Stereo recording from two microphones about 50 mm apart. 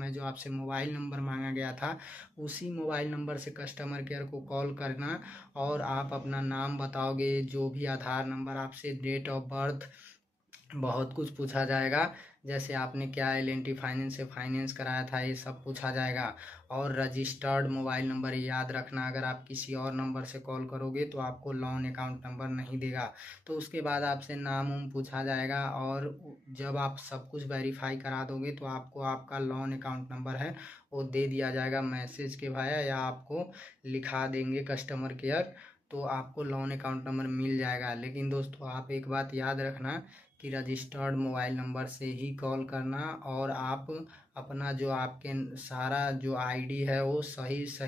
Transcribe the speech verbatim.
जो आपसे mobile number मांगा गया था उसी मोबाइल नंबर से कस्टमर केयर को कॉल करना और आप अपना नाम बताओगे, जो भी आधार नंबर आपसे, डेट ऑफ बर्थ, बहुत कुछ पूछा जाएगा। जैसे आपने क्या एल एन टी फाइनेंस से फाइनेंस कराया था ये सब पूछा जाएगा। और रजिस्टर्ड मोबाइल नंबर याद रखना, अगर आप किसी और नंबर से कॉल करोगे तो आपको लोन अकाउंट नंबर नहीं देगा। तो उसके बाद आपसे नाम उम पूछा जाएगा और जब आप सब कुछ वेरीफाई करा दोगे तो आपको आपका लोन अकाउंट नंबर है वो दे दिया जाएगा मैसेज के भाया, या आपको लिखा देंगे कस्टमर केयर, तो आपको लोन अकाउंट नंबर मिल जाएगा। लेकिन दोस्तों आप एक बात याद रखना कि रजिस्टर्ड मोबाइल नंबर से ही कॉल करना और आप अपना जो आपके सारा जो आईडी है वो सही सही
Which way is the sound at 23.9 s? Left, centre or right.
Right.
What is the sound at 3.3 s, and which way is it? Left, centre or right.
Speech, right.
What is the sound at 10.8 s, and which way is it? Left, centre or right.
Speech, right.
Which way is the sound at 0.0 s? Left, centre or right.
Right.